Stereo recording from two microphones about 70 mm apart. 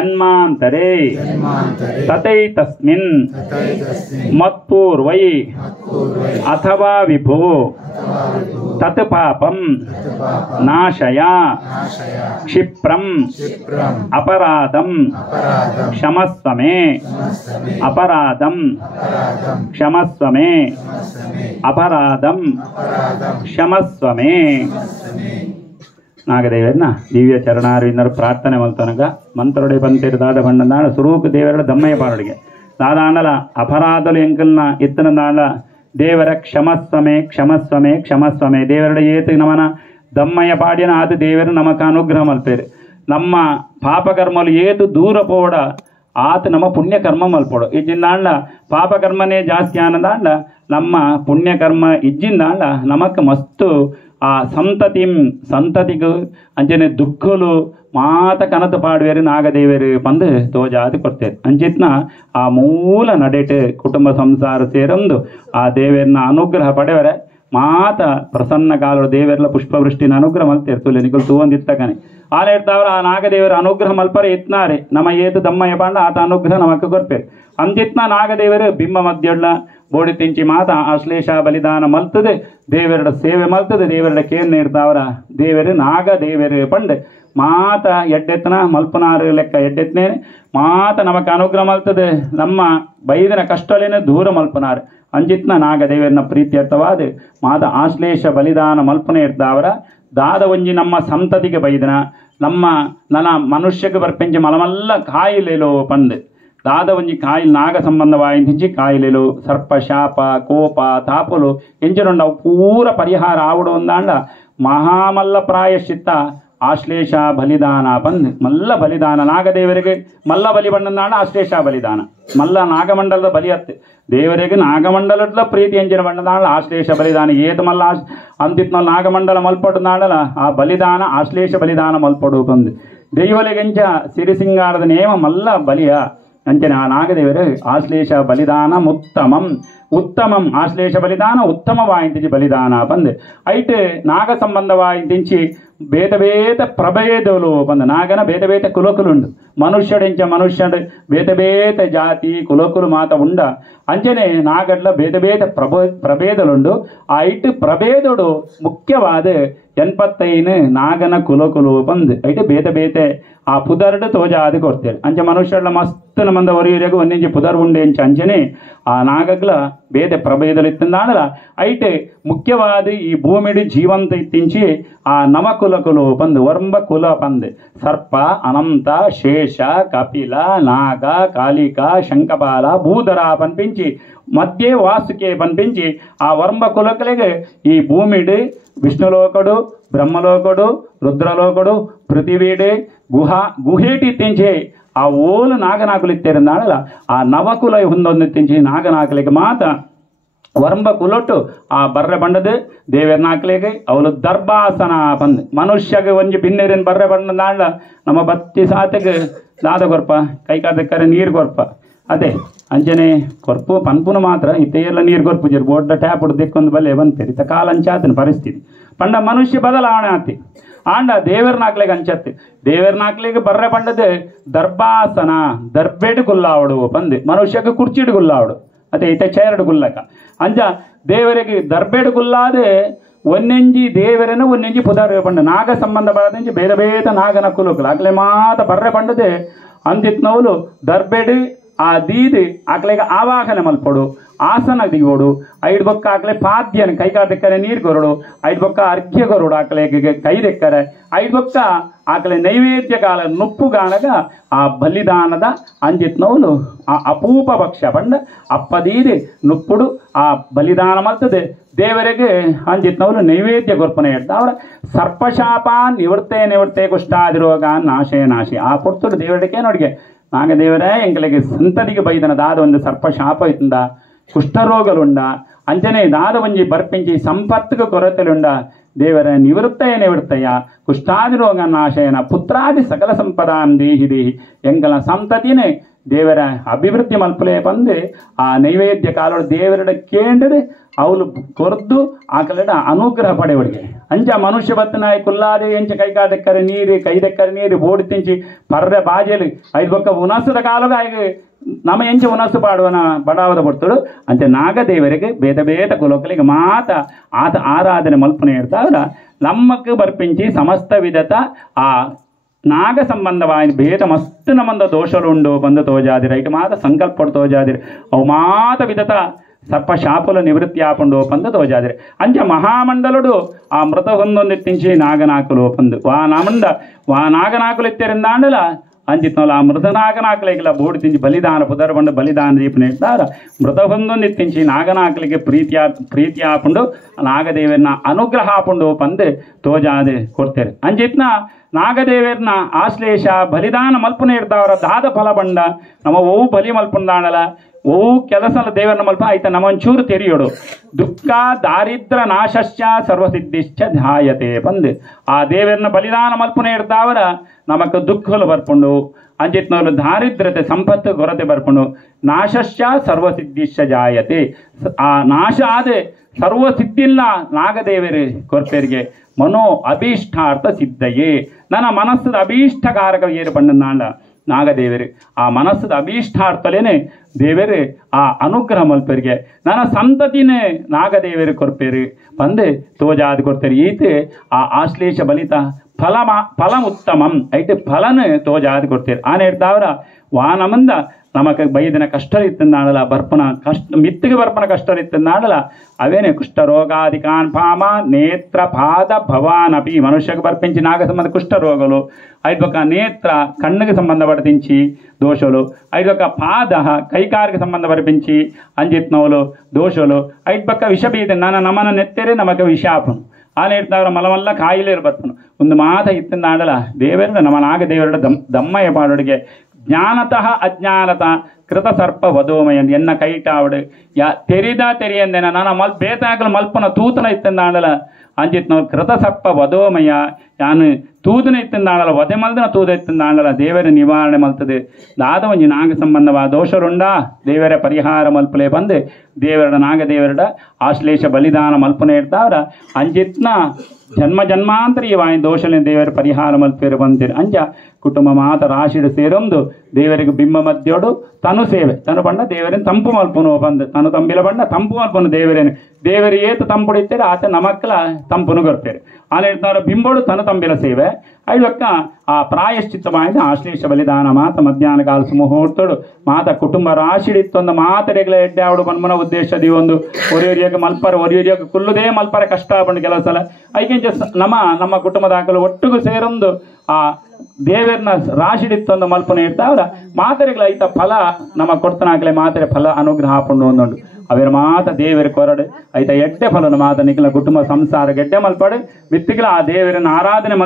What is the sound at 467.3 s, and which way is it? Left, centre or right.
A man's voice, left.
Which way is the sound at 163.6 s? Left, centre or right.
Left.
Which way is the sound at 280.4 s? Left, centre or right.
Left.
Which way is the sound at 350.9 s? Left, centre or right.
Centre.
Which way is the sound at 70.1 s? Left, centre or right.
Left.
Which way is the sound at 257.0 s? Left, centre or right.
Left.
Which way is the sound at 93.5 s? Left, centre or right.
Left.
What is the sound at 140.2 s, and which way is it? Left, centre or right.
A man's voice, left.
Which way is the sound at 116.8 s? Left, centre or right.
Left.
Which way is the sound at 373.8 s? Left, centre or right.
Centre.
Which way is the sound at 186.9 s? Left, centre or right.
Left.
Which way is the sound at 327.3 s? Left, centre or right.
Centre.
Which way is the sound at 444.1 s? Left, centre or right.
Left.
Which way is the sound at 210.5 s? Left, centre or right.
Left.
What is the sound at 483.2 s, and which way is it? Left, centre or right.
A man's voice, left.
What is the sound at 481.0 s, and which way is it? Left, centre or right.
A man's voice, centre.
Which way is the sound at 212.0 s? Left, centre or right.
Left.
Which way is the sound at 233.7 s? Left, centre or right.
Left.